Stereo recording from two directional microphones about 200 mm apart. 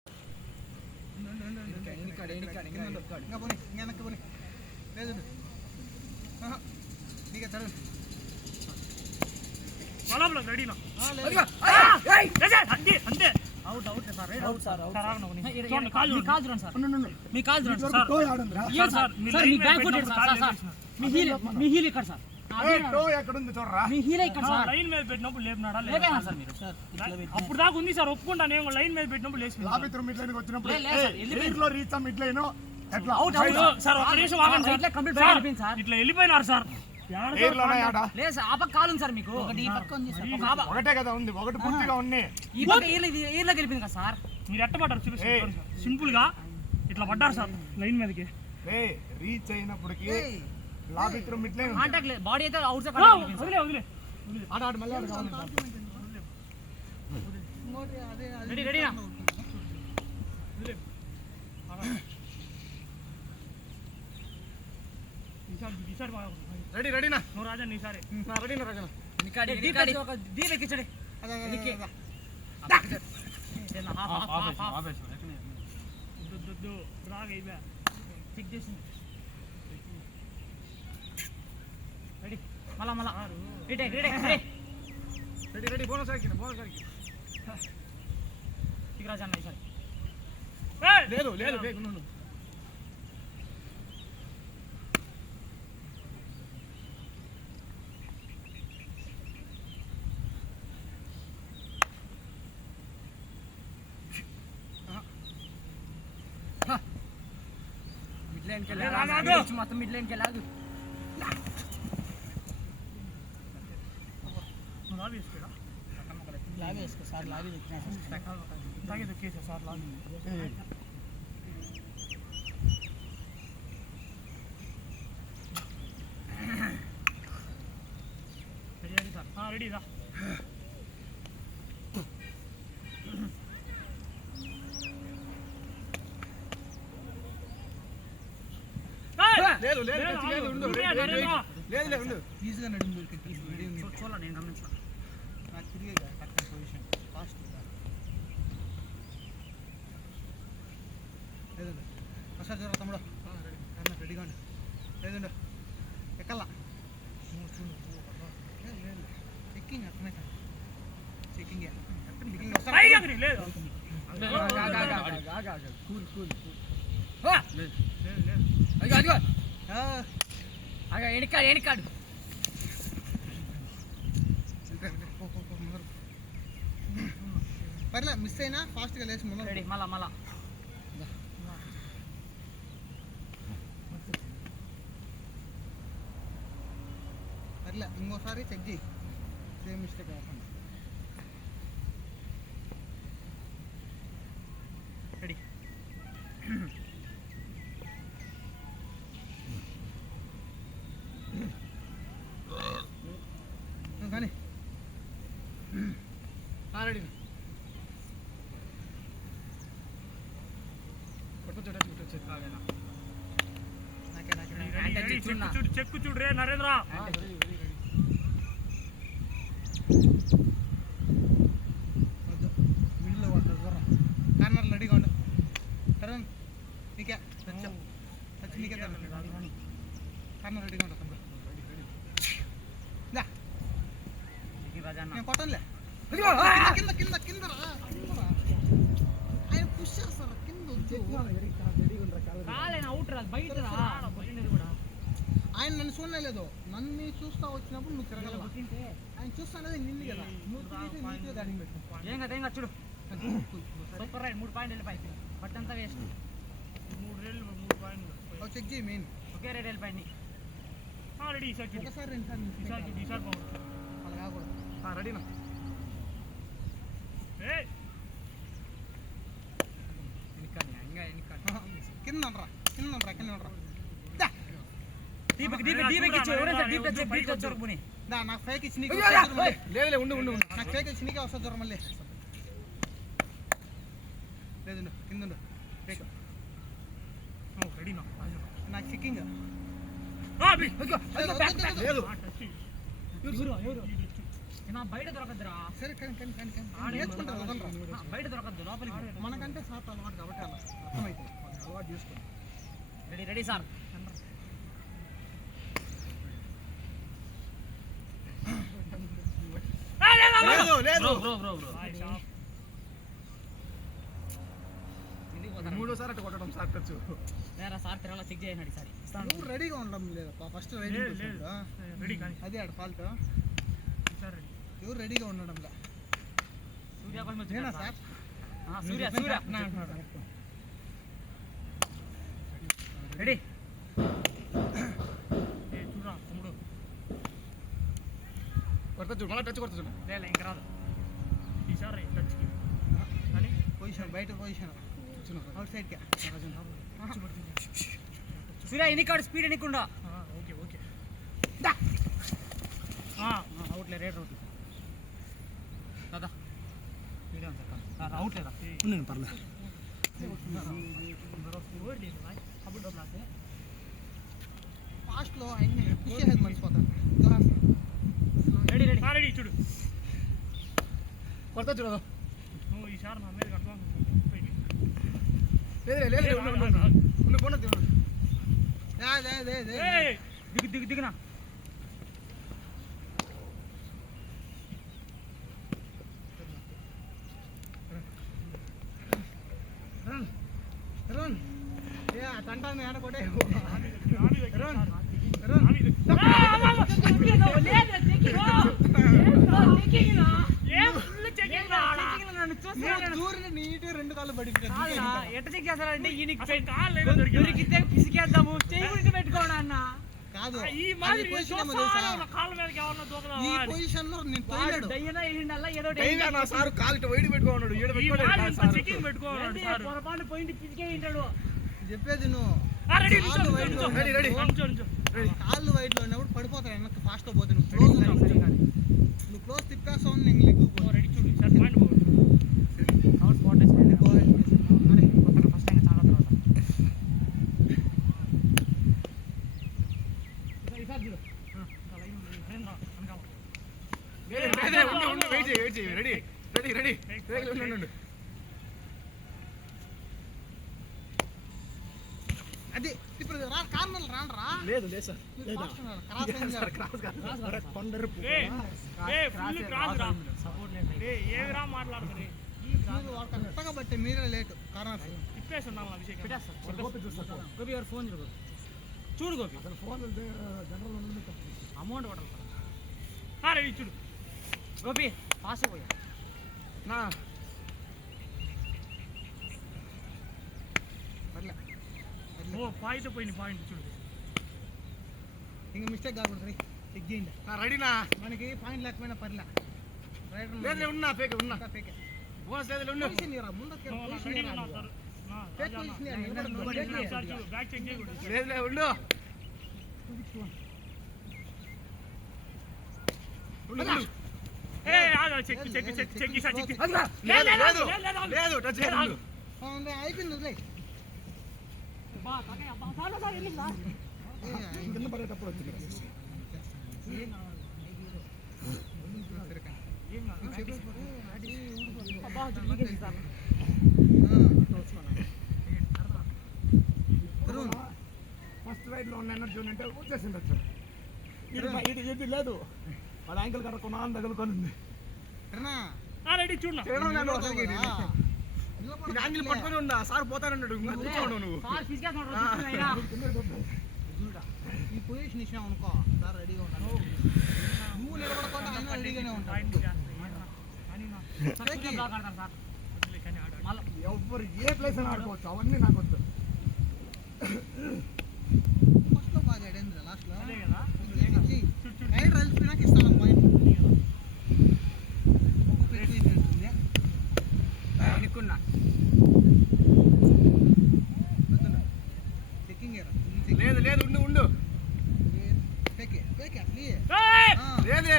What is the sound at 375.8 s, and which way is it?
Speech, centre (ahead or behind).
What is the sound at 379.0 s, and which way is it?
Speech, 5° right (ahead or behind).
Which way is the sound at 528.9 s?
20° left (ahead or behind).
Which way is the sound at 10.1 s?
10° right (ahead or behind).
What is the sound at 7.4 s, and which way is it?
Speech, 5° right (ahead or behind).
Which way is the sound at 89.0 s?
10° right (ahead or behind).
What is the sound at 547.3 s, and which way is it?
Speech, 10° right (ahead or behind).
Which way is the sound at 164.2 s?
15° right (ahead or behind).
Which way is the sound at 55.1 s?
10° right (ahead or behind).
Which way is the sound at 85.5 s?
Centre (ahead or behind).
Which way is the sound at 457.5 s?
15° left (ahead or behind).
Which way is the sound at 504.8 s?
Centre (ahead or behind).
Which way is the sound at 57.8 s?
5° right (ahead or behind).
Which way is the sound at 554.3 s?
15° left (ahead or behind).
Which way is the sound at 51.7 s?
10° right (ahead or behind).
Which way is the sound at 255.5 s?
10° right (ahead or behind).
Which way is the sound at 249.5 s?
Centre (ahead or behind).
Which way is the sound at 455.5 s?
5° left (ahead or behind).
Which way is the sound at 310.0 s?
Centre (ahead or behind).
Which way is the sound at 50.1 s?
15° right (ahead or behind).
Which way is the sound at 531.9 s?
15° left (ahead or behind).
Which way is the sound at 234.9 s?
10° right (ahead or behind).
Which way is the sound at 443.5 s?
Centre (ahead or behind).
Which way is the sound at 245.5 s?
Centre (ahead or behind).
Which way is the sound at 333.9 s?
30° left (ahead or behind).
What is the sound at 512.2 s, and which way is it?
Speech, 15° left (ahead or behind).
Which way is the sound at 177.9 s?
5° right (ahead or behind).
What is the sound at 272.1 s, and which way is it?
Speech, 5° right (ahead or behind).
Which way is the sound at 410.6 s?
Centre (ahead or behind).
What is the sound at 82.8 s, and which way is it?
A man's voice, 10° right (ahead or behind).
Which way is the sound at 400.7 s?
Centre (ahead or behind).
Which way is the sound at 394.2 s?
Centre (ahead or behind).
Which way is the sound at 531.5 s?
15° left (ahead or behind).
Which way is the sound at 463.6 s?
5° right (ahead or behind).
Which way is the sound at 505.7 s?
Centre (ahead or behind).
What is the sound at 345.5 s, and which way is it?
Speech, 5° right (ahead or behind).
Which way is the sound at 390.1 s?
5° left (ahead or behind).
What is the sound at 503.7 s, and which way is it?
Speech, centre (ahead or behind).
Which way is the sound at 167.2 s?
20° right (ahead or behind).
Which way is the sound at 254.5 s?
10° right (ahead or behind).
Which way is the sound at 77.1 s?
10° right (ahead or behind).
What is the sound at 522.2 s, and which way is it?
Speech, 5° left (ahead or behind).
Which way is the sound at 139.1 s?
Centre (ahead or behind).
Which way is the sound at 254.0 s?
10° right (ahead or behind).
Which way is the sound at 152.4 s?
5° right (ahead or behind).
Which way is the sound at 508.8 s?
Centre (ahead or behind).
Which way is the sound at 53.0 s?
25° right (ahead or behind).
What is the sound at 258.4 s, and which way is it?
A man's voice, 5° right (ahead or behind).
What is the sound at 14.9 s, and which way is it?
A man's voice, 15° right (ahead or behind).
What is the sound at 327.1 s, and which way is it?
Speech, centre (ahead or behind).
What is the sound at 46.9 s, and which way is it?
Speech, 15° right (ahead or behind).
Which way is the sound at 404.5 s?
5° right (ahead or behind).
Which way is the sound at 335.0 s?
30° left (ahead or behind).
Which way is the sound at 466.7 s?
20° left (ahead or behind).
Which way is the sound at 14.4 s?
35° left (ahead or behind).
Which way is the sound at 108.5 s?
15° right (ahead or behind).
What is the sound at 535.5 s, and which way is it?
A man's voice, 5° right (ahead or behind).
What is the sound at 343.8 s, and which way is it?
Speech, 5° right (ahead or behind).